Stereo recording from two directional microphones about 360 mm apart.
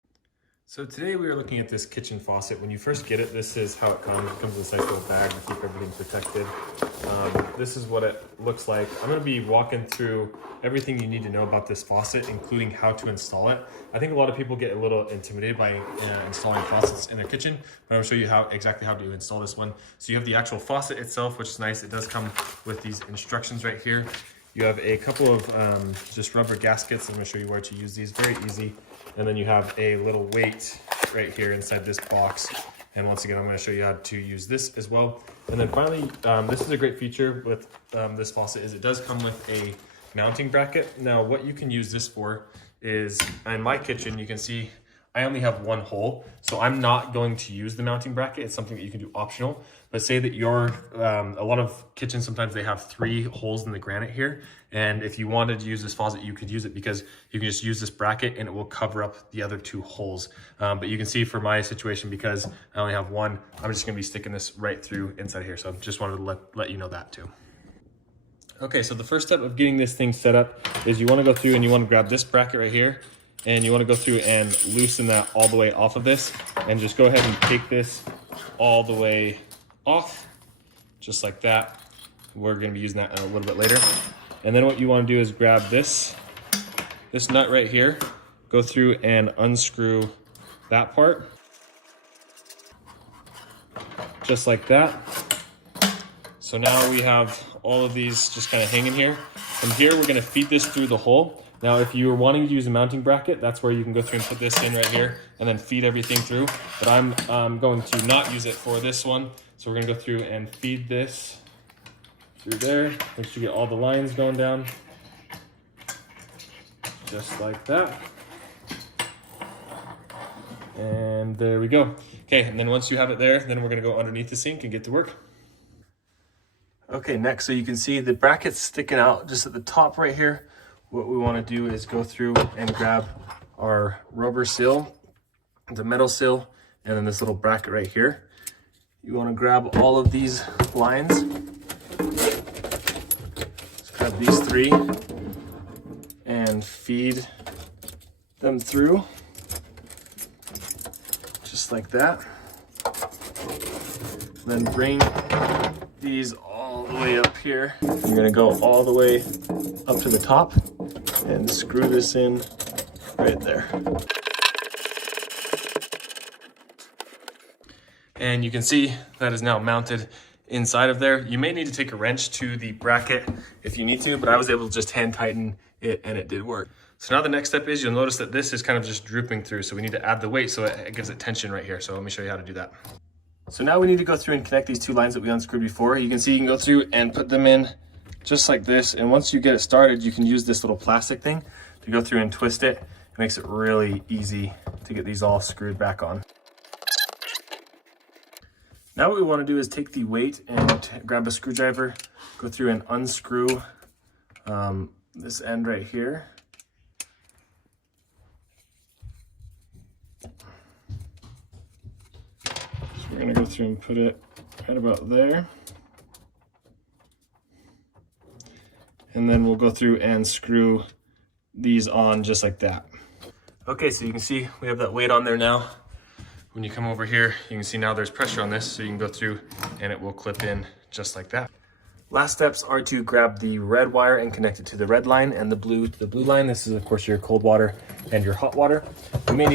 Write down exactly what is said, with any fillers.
So today we are looking at this kitchen faucet. When you first get it, this is how it comes. It comes in this nice little bag to keep everything protected. Um, this is what it looks like. I'm going to be walking through everything you need to know about this faucet, including how to install it. I think a lot of people get a little intimidated by uh, installing faucets in their kitchen, but I'll show you how exactly how to install this one. So you have the actual faucet itself, which is nice. It does come with these instructions right here. You have a couple of um, just rubber gaskets. I'm going to show you where to use these. Very easy. And then you have a little weight right here inside this box. And once again, I'm going to show you how to use this as well. And then finally, um, this is a great feature with um, this faucet is it does come with a mounting bracket. Now, what you can use this for is in my kitchen, you can see I only have one hole, so I'm not going to use the mounting bracket. It's something that you can do optional. But say that your um, a lot of kitchens, sometimes they have three holes in the granite here. And if you wanted to use this faucet, you could use it because you can just use this bracket and it will cover up the other two holes. Um, but you can see for my situation, because I only have one, I'm just gonna be sticking this right through inside here. So just wanted to let, let you know that too. Okay, so the first step of getting this thing set up is you wanna go through and you wanna grab this bracket right here, and you wanna go through and loosen that all the way off of this, and just go ahead and take this all the way off, just like that. We're gonna be using that a little bit later. And then what you wanna do is grab this, this nut right here, go through and unscrew that part, just like that. So now we have all of these just kind of hanging here. From here, we're gonna feed this through the hole. Now, if you're wanting to use a mounting bracket, that's where you can go through and put this in right here and then feed everything through. But I'm um, going to not use it for this one. So we're gonna go through and feed this through there. Make sure you get all the lines going down. Just like that. And there we go. Okay, and then once you have it there, then we're gonna go underneath the sink and get to work. Okay, next, so you can see the bracket's sticking out just at the top right here. What we want to do is go through and grab our rubber seal, the metal seal, and then this little bracket right here. You want to grab all of these lines. Just grab these three and feed them through, just like that. Then bring these all the way up here. You're gonna go all the way up to the top and screw this in right there. And you can see that is now mounted inside of there. You may need to take a wrench to the bracket if you need to, but I was able to just hand tighten it and it did work. So now the next step is you'll notice that this is kind of just drooping through. So we need to add the weight so it gives it tension right here. So let me show you how to do that. So now we need to go through and connect these two lines that we unscrewed before. You can see you can go through and put them in just like this. And once you get it started, you can use this little plastic thing to go through and twist it. It makes it really easy to get these all screwed back on. Now what we want to do is take the weight and grab a screwdriver, go through and unscrew um, this end right here. We're gonna go through and put it right about there. And then we'll go through and screw these on just like that. Okay, so you can see we have that weight on there now. When you come over here, you can see now there's pressure on this, so you can go through and it will clip in just like that. Last steps are to grab the red wire and connect it to the red line and the blue to the blue line. This is of course your cold water and your hot water. You may need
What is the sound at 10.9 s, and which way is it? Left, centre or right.
Speech, left.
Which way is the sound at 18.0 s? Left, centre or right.
Centre.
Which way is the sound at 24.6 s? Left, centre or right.
Left.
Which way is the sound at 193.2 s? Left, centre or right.
Centre.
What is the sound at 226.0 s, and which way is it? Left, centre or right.
Speech, centre.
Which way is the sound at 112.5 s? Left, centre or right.
Centre.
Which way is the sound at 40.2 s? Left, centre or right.
Left.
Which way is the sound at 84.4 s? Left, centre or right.
Centre.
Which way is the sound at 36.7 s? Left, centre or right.
Centre.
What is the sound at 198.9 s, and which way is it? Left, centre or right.
Speech, centre.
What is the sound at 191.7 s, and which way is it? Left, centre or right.
Speech, centre.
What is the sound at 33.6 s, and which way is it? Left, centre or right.
Speech, left.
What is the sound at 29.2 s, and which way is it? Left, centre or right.
Speech, left.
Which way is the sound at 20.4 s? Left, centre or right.
Centre.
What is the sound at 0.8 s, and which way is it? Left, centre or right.
Speech, centre.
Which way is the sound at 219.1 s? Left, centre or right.
Right.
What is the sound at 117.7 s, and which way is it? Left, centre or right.
Speech, centre.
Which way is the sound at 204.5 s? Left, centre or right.
Centre.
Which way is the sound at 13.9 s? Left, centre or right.
Left.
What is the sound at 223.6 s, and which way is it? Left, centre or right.
Speech, centre.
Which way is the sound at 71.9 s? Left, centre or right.
Centre.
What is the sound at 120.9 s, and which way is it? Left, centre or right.
Speech, centre.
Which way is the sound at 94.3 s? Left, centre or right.
Centre.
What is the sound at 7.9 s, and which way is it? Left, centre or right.
Speech, left.